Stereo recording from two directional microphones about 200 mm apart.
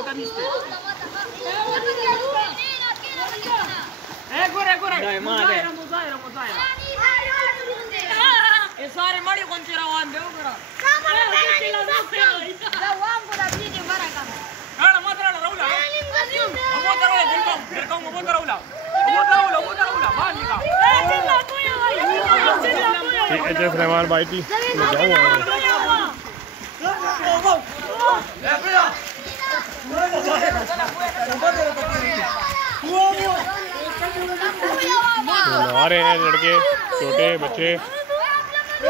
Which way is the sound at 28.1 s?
20° right (ahead or behind).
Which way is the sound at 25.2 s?
5° right (ahead or behind).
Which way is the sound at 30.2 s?
10° right (ahead or behind).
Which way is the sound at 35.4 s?
Centre (ahead or behind).